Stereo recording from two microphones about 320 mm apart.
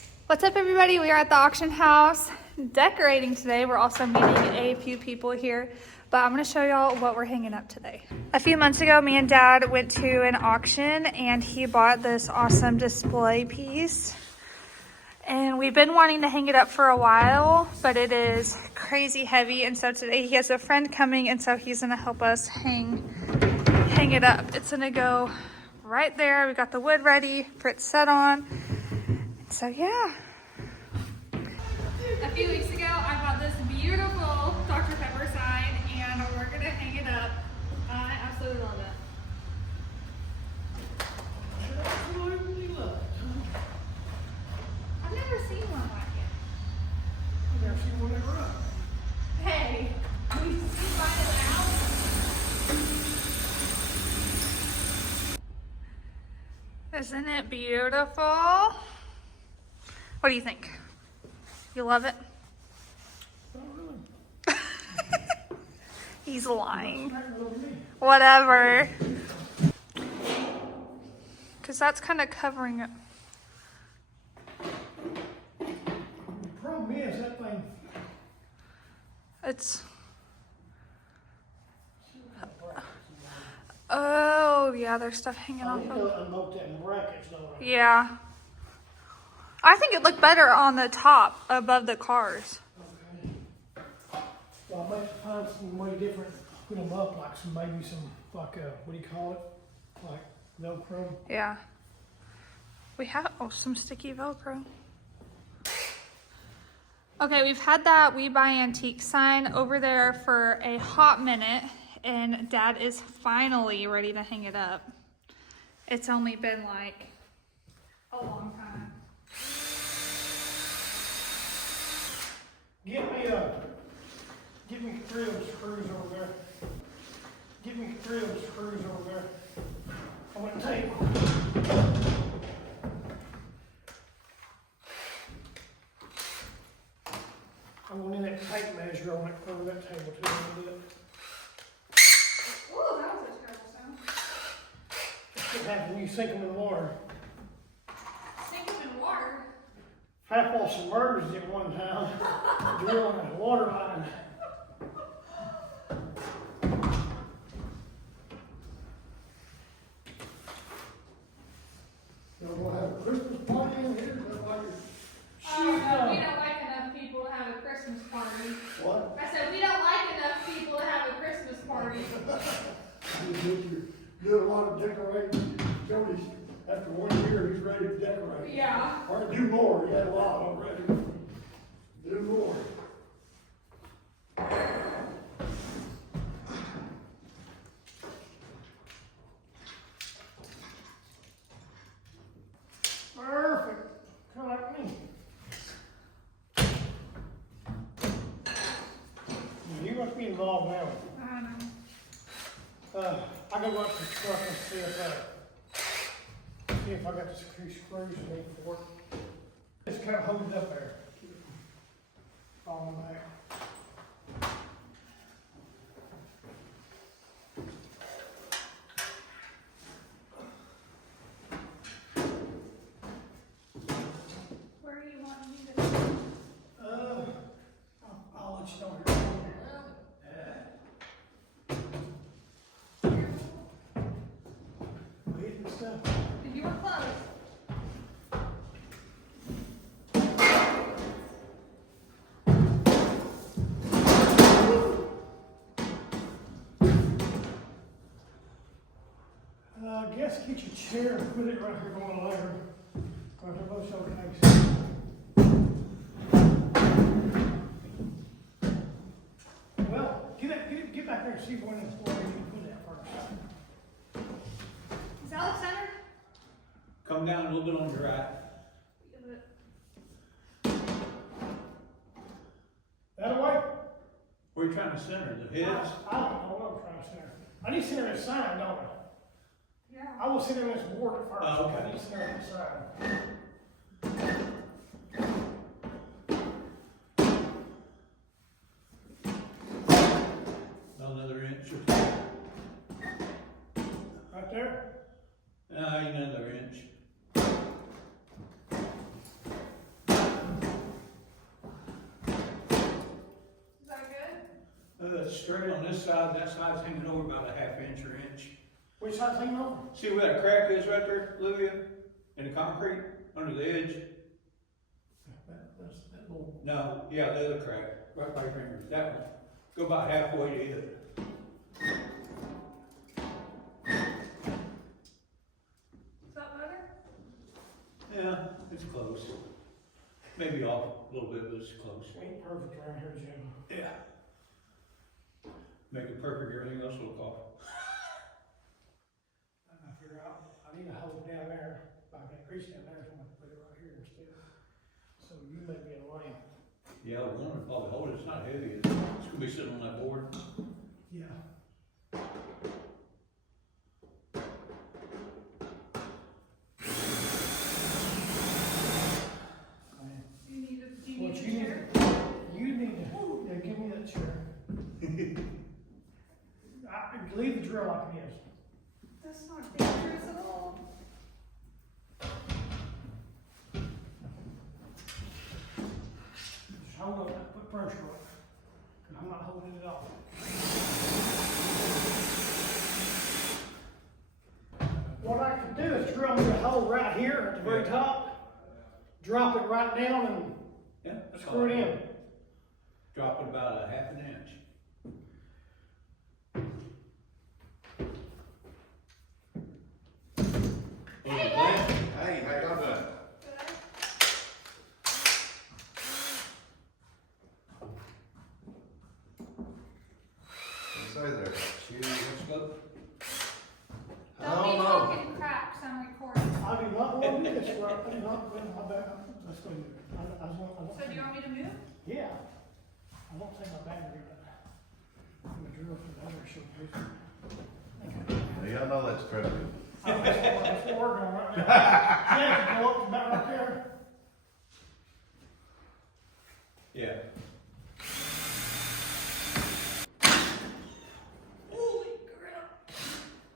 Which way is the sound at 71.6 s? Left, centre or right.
Centre.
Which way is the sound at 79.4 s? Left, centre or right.
Centre.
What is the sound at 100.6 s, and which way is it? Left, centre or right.
Speech, centre.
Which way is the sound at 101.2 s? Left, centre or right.
Centre.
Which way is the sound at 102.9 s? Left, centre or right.
Centre.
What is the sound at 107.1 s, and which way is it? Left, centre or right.
A woman's voice, centre.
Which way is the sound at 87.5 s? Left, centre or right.
Centre.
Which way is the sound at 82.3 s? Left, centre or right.
Centre.